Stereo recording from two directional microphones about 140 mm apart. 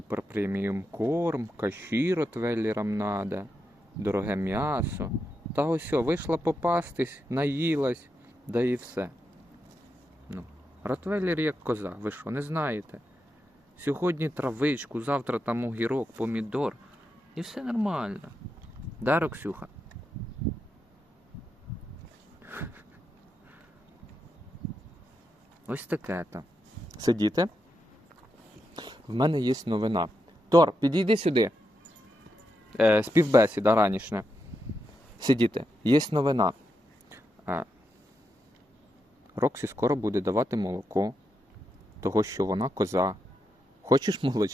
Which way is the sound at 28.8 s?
35° right (ahead or behind).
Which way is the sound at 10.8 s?
15° right (ahead or behind).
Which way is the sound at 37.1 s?
15° right (ahead or behind).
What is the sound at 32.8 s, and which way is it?
Speech, 10° right (ahead or behind).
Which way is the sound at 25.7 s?
10° right (ahead or behind).